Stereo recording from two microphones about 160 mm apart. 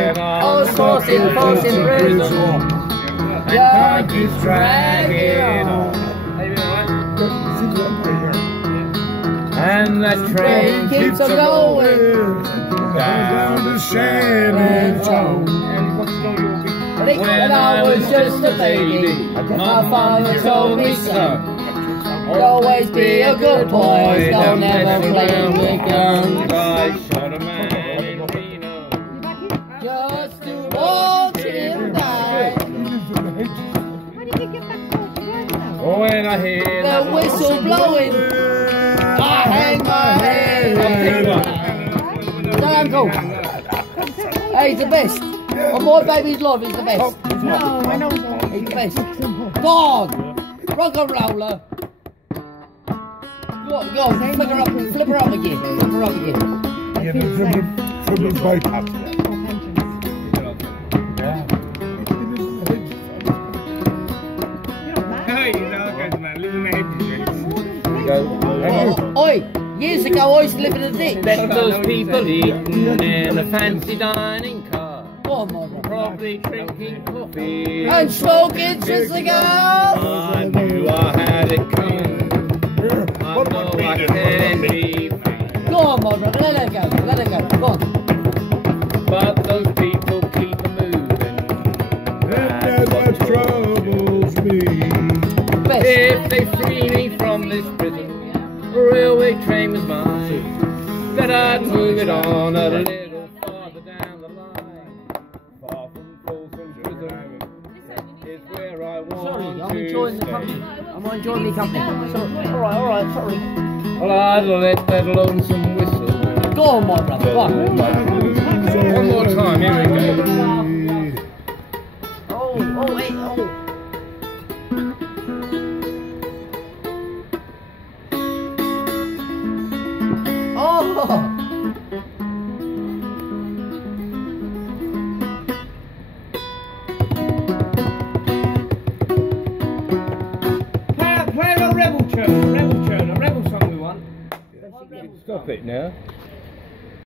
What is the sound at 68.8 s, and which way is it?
Music, 50° right (ahead or behind).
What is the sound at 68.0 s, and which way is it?
Music, 20° right (ahead or behind).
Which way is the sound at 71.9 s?
10° right (ahead or behind).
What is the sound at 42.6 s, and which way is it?
Speech, 35° right (ahead or behind).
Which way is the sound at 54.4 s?
40° right (ahead or behind).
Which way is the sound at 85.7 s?
40° right (ahead or behind).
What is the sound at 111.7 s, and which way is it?
Speech, 45° left (ahead or behind).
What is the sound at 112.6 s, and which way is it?
Speech, 10° left (ahead or behind).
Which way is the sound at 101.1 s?
5° right (ahead or behind).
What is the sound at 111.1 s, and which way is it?
Speech, 15° right (ahead or behind).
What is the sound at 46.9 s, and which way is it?
Speech, 55° right (ahead or behind).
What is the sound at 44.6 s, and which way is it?
Speech, 40° right (ahead or behind).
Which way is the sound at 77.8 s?
40° right (ahead or behind).